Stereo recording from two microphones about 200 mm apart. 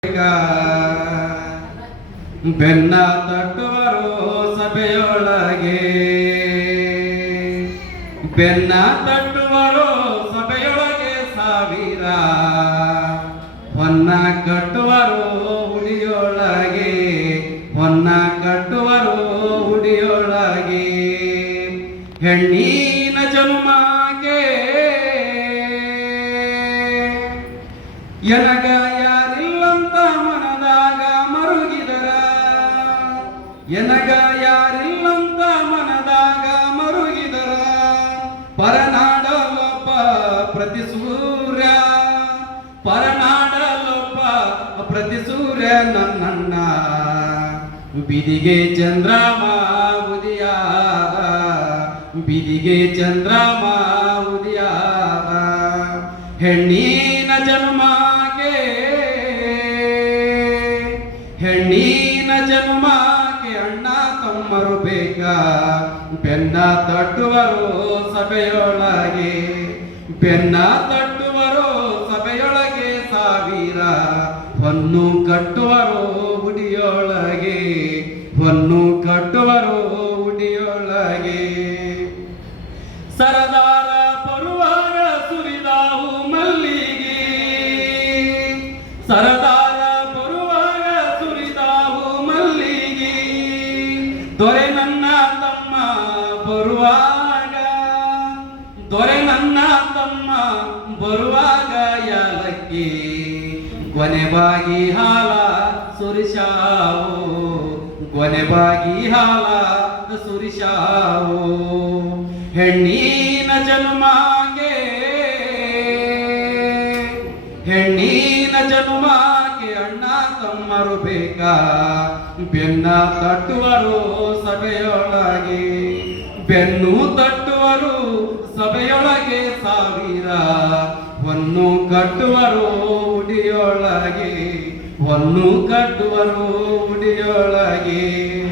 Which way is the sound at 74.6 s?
65° right (ahead or behind).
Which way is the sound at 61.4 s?
65° right (ahead or behind).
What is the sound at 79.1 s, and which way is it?
Mantra, 65° right (ahead or behind).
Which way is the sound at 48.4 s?
65° right (ahead or behind).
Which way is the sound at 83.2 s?
70° right (ahead or behind).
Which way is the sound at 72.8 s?
65° right (ahead or behind).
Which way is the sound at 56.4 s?
65° right (ahead or behind).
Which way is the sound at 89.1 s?
70° right (ahead or behind).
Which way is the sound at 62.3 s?
65° right (ahead or behind).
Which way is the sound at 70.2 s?
65° right (ahead or behind).